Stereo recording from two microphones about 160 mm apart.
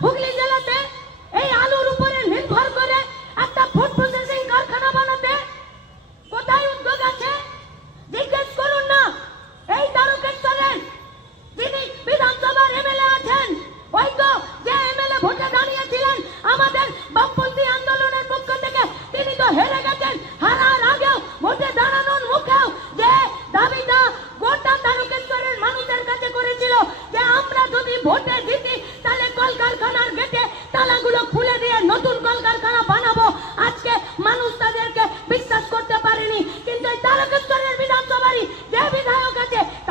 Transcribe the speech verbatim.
হুগলি জেলাতে এই আলুর উপরে নির্ভর করে একটা ফুড প্রসেসিং কারখানা বানাতে কোথায় উদ্যোগ আছে জিজ্ঞেস করুন না। এই তারকেশ্বরের যিনি বিধানসভার এমএলএ আছেন, ওই তো যে এমএলএ ভোটে দাঁড়িয়েছিলেন আমাদের বামপন্থী আন্দোলনের পক্ষ থেকে, তিনি তো হেরে গেছেন। হারার আগেও ভোটে দাঁড়ানোর মুখেও যে দাবিটা গোটা তারকেশ্বরের মানুষের কাছে করেছিল যে আমরা যদি ভোটে জিতি তাহলে কলকারখানার গেটে তালাগুলো খুলে দিয়ে নতুন কলকারখানা বানাবো। আজকে মানুষ তাদেরকে বিশ্বাস করতে পারেনি, কিন্তু তারকেশ্বরের বিধানসভারই যে বিধায়ক আছে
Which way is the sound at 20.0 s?
20° right (ahead or behind).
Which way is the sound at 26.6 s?
15° right (ahead or behind).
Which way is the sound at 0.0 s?
20° right (ahead or behind).